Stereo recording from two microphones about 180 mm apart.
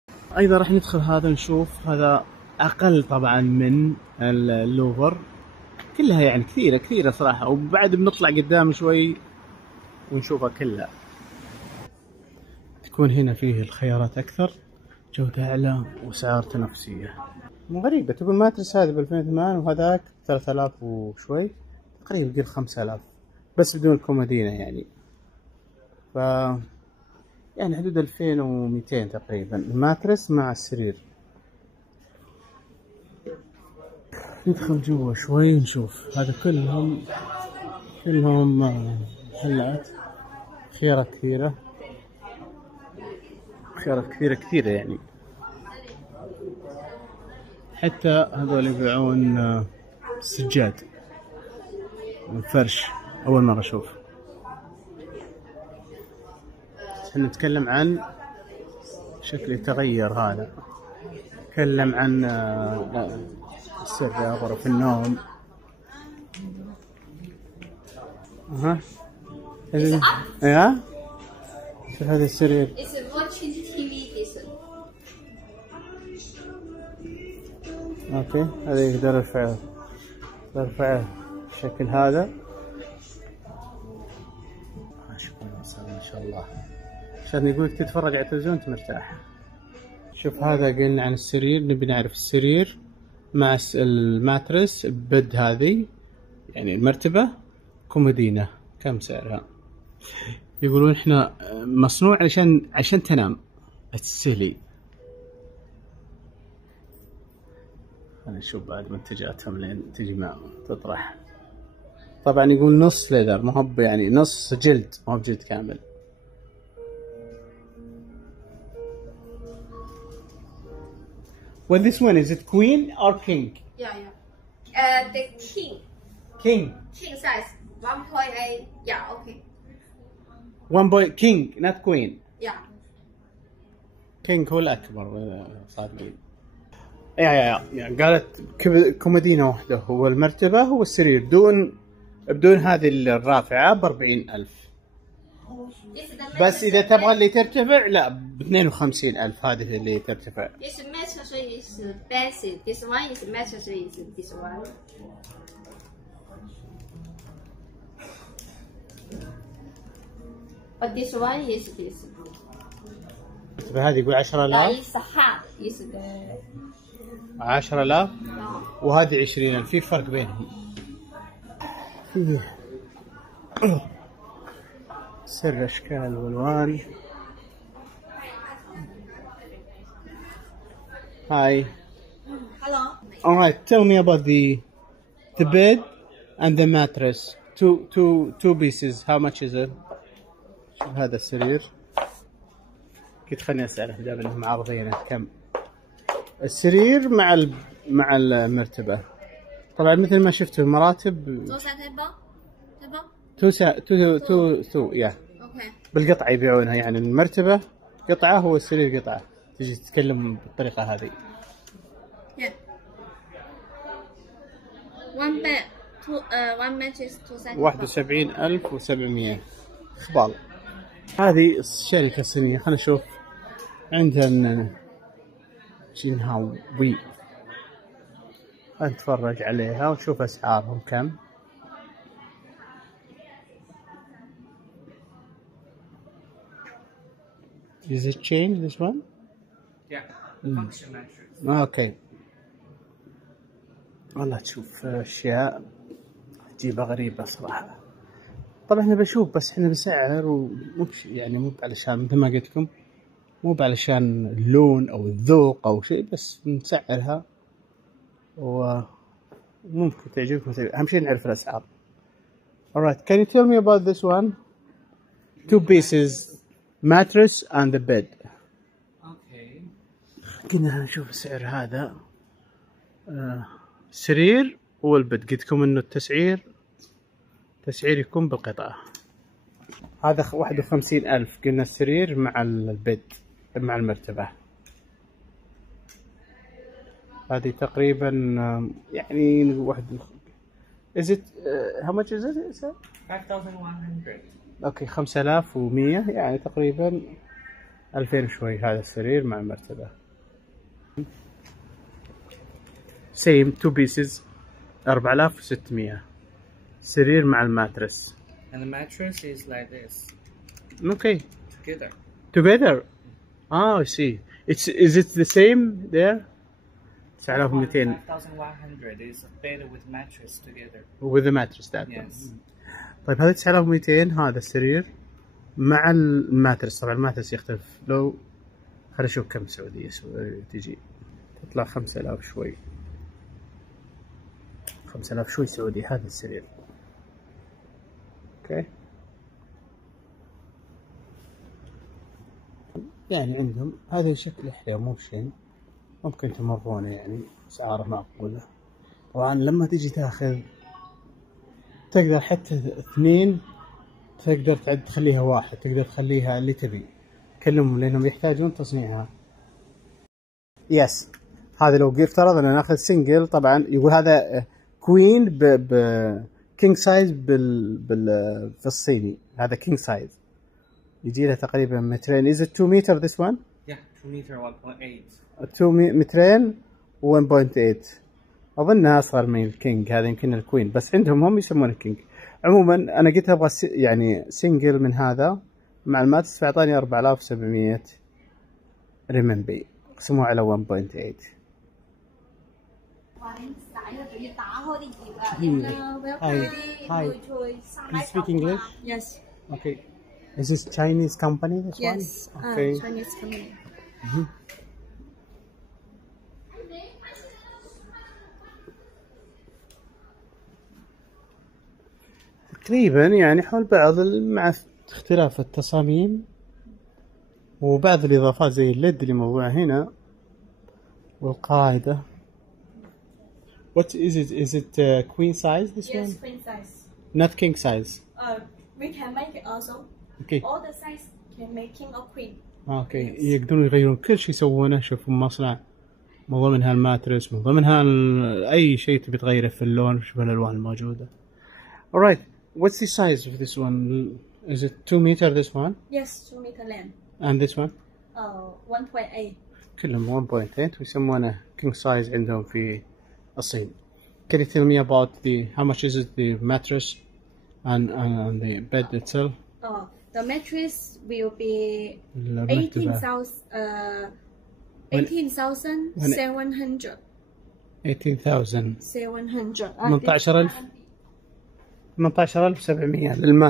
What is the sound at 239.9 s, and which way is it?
A man's voice, 70° right (ahead or behind).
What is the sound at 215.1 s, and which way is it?
A woman's voice, 60° right (ahead or behind).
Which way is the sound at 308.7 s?
55° right (ahead or behind).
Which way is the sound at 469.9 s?
30° right (ahead or behind).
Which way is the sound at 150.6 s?
75° left (ahead or behind).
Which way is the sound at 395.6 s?
50° left (ahead or behind).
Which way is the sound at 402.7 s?
60° right (ahead or behind).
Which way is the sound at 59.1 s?
25° right (ahead or behind).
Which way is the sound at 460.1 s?
60° right (ahead or behind).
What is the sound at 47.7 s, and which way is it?
A man's voice, 35° right (ahead or behind).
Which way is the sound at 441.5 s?
15° right (ahead or behind).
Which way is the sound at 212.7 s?
50° left (ahead or behind).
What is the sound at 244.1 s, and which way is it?
A man's voice, 15° right (ahead or behind).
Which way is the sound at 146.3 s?
20° right (ahead or behind).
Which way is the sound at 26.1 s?
15° left (ahead or behind).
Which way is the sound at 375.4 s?
10° left (ahead or behind).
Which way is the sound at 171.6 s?
15° right (ahead or behind).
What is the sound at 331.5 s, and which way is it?
Speech, 15° left (ahead or behind).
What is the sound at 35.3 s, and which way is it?
Speech, 35° left (ahead or behind).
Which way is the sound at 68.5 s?
10° right (ahead or behind).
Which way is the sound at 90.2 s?
15° right (ahead or behind).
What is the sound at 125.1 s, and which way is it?
A woman's voice, 60° right (ahead or behind).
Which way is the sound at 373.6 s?
65° right (ahead or behind).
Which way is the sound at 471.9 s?
Centre (ahead or behind).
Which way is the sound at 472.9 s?
15° right (ahead or behind).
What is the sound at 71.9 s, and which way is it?
Speech, 20° right (ahead or behind).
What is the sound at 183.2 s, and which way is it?
Speech, 20° right (ahead or behind).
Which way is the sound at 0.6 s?
25° right (ahead or behind).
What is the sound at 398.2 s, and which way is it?
A woman's voice, 35° left (ahead or behind).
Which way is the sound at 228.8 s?
15° right (ahead or behind).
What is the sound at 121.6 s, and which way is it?
Speech, 40° right (ahead or behind).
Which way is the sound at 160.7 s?
30° left (ahead or behind).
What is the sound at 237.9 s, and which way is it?
Speech, 30° right (ahead or behind).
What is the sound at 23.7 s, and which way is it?
Speech, 20° left (ahead or behind).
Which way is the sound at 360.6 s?
15° left (ahead or behind).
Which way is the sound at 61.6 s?
15° right (ahead or behind).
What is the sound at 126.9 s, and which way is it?
A woman's voice, 70° right (ahead or behind).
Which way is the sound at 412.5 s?
Centre (ahead or behind).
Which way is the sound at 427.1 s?
35° right (ahead or behind).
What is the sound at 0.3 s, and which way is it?
Speech, 10° right (ahead or behind).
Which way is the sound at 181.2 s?
25° right (ahead or behind).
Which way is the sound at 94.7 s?
30° right (ahead or behind).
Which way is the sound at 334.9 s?
15° left (ahead or behind).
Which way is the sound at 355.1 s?
25° left (ahead or behind).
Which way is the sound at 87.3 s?
20° right (ahead or behind).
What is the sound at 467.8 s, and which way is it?
Speech, 35° right (ahead or behind).